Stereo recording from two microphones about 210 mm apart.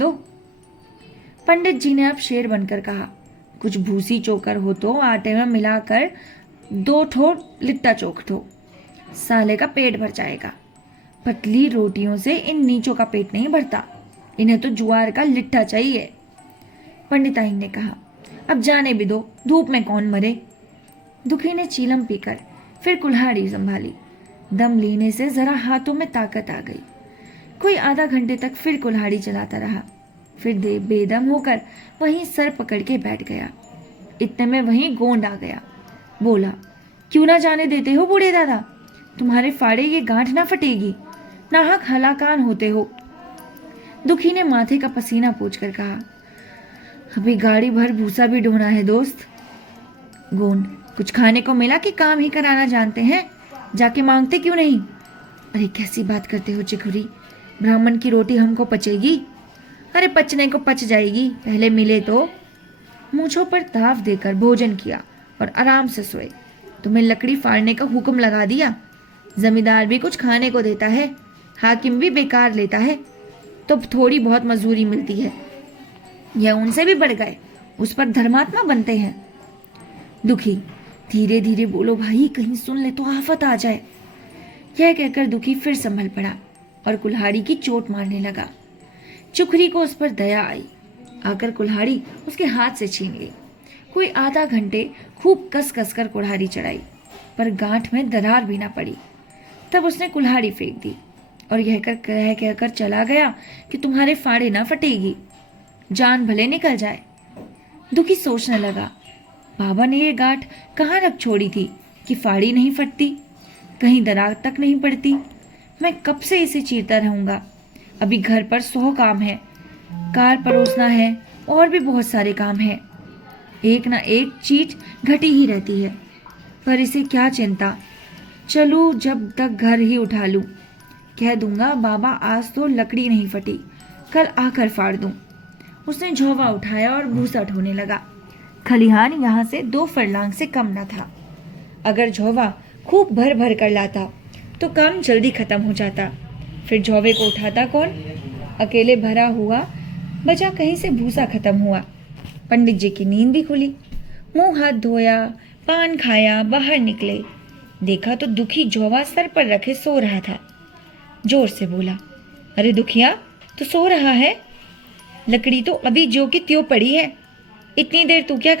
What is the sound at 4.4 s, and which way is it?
Speech, 45° right (ahead or behind).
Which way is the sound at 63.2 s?
70° right (ahead or behind).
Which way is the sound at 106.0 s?
50° right (ahead or behind).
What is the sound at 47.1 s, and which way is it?
A woman's voice, 50° right (ahead or behind).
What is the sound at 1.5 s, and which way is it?
Speech, 65° right (ahead or behind).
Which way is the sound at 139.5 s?
45° right (ahead or behind).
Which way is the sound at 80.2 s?
50° right (ahead or behind).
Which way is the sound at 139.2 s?
20° right (ahead or behind).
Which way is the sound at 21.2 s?
45° right (ahead or behind).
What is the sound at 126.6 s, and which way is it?
A woman's voice, 50° right (ahead or behind).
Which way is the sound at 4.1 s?
55° right (ahead or behind).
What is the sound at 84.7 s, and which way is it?
Speech, 50° right (ahead or behind).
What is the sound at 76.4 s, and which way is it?
Speech, 50° right (ahead or behind).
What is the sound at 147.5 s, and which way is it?
A woman's voice, 45° right (ahead or behind).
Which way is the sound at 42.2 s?
50° right (ahead or behind).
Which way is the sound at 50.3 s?
50° right (ahead or behind).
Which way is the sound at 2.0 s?
45° right (ahead or behind).